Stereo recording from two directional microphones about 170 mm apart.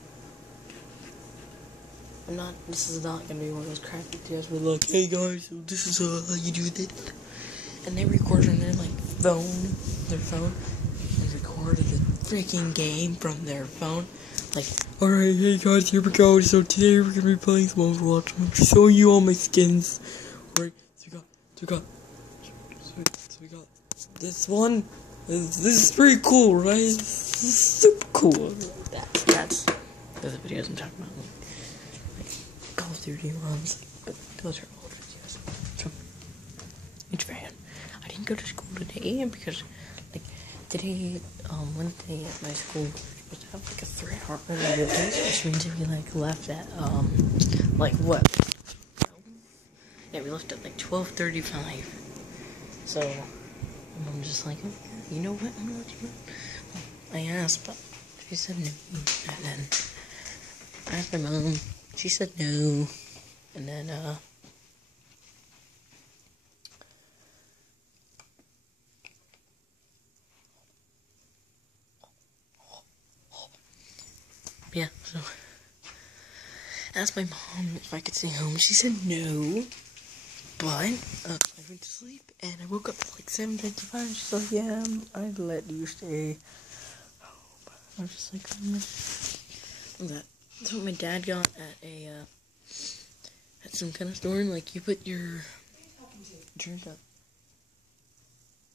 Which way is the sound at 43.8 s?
10° right (ahead or behind).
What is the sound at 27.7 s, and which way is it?
Speech, 30° left (ahead or behind).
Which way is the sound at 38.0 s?
5° left (ahead or behind).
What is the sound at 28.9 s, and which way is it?
Speech, 35° right (ahead or behind).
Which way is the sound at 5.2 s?
5° right (ahead or behind).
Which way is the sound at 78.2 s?
25° right (ahead or behind).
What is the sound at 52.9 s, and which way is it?
Speech, 20° right (ahead or behind).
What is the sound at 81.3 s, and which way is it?
Speech, 5° right (ahead or behind).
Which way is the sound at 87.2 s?
5° right (ahead or behind).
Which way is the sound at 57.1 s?
Centre (ahead or behind).